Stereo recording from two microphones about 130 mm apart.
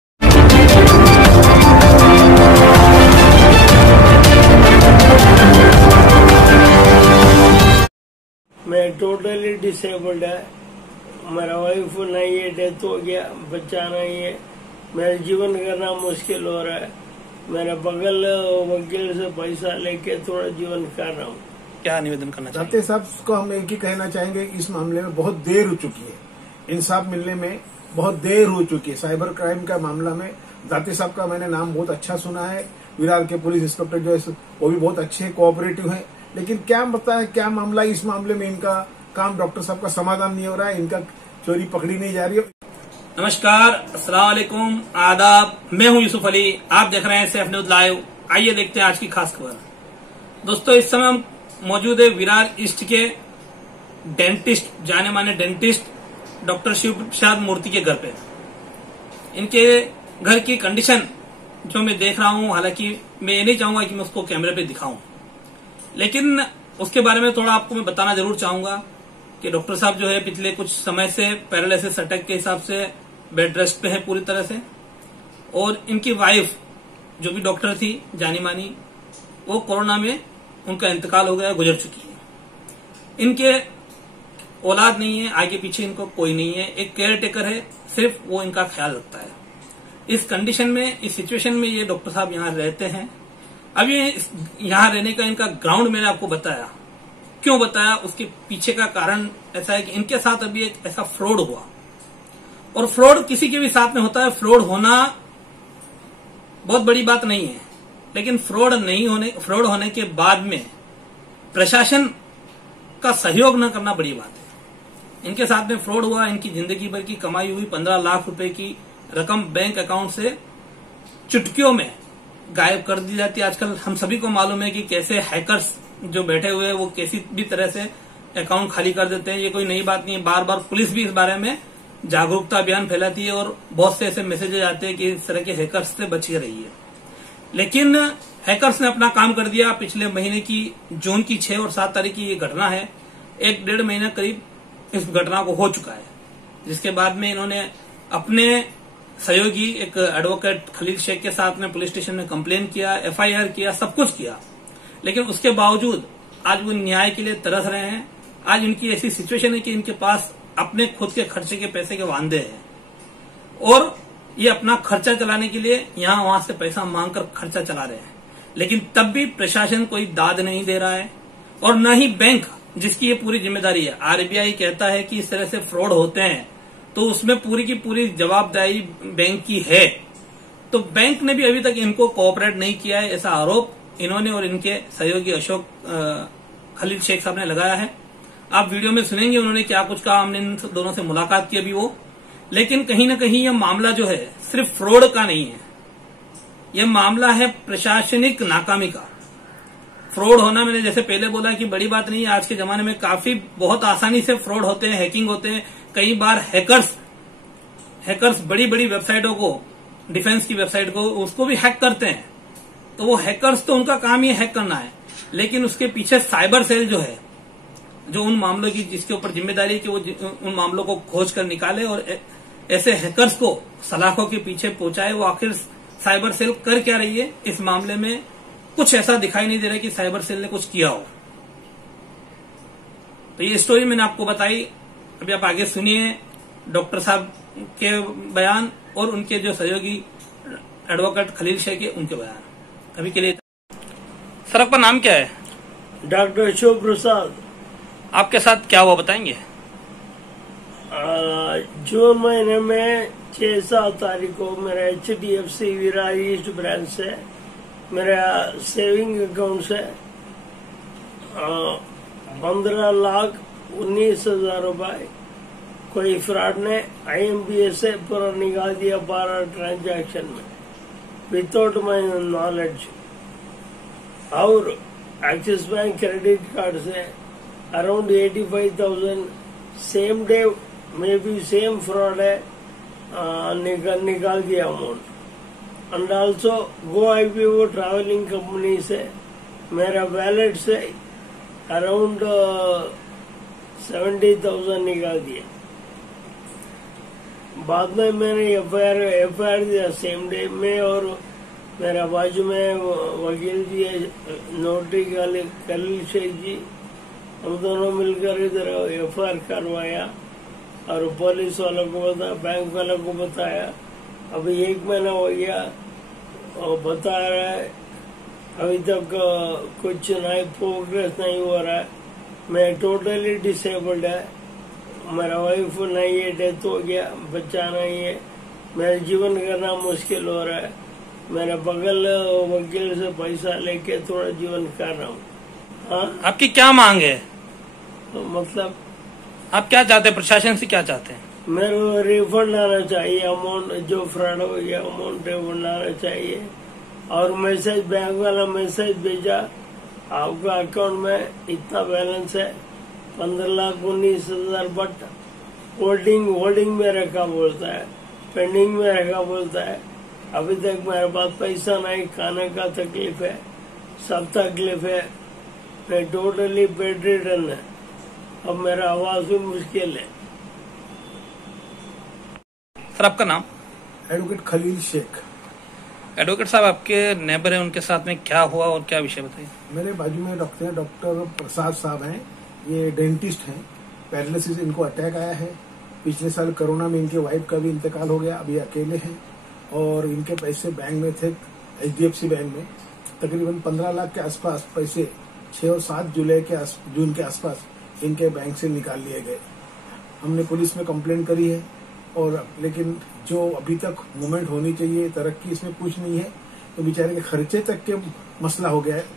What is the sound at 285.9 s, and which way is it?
A man's voice, 10° left (ahead or behind).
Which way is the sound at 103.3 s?
10° left (ahead or behind).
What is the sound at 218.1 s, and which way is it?
A man's voice, 15° left (ahead or behind).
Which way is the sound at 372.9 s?
5° left (ahead or behind).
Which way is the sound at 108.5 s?
5° left (ahead or behind).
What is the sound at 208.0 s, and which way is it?
A man's voice, 15° left (ahead or behind).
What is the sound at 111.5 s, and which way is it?
A man's voice, 10° left (ahead or behind).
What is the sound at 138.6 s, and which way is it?
Speech, 10° left (ahead or behind).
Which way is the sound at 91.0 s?
15° left (ahead or behind).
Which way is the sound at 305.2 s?
10° left (ahead or behind).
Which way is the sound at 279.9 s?
15° left (ahead or behind).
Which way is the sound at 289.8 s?
15° left (ahead or behind).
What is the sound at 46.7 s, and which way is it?
A man's voice, 15° left (ahead or behind).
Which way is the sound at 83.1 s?
15° left (ahead or behind).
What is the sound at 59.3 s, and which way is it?
A man's voice, 10° left (ahead or behind).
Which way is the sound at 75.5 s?
10° left (ahead or behind).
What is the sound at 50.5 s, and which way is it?
A man's voice, 15° left (ahead or behind).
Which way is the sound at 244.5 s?
5° left (ahead or behind).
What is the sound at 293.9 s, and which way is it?
A man's voice, 10° left (ahead or behind).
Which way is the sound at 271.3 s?
10° left (ahead or behind).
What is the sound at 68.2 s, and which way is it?
Speech, 15° left (ahead or behind).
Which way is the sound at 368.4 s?
15° left (ahead or behind).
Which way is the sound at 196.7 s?
15° left (ahead or behind).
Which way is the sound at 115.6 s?
15° left (ahead or behind).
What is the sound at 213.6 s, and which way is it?
A man's voice, 15° left (ahead or behind).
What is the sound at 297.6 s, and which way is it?
Mantra, 15° left (ahead or behind).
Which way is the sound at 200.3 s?
15° left (ahead or behind).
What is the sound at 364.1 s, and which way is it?
Speech, 15° left (ahead or behind).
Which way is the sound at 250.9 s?
10° left (ahead or behind).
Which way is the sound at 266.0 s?
10° left (ahead or behind).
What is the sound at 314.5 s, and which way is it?
Mantra, 15° left (ahead or behind).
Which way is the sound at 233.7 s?
15° left (ahead or behind).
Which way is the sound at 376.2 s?
5° left (ahead or behind).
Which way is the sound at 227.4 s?
15° left (ahead or behind).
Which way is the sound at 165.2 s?
15° left (ahead or behind).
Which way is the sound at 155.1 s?
15° left (ahead or behind).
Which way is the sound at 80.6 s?
10° left (ahead or behind).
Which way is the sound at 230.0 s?
15° left (ahead or behind).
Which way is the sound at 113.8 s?
15° left (ahead or behind).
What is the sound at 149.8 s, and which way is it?
Speech, 15° left (ahead or behind).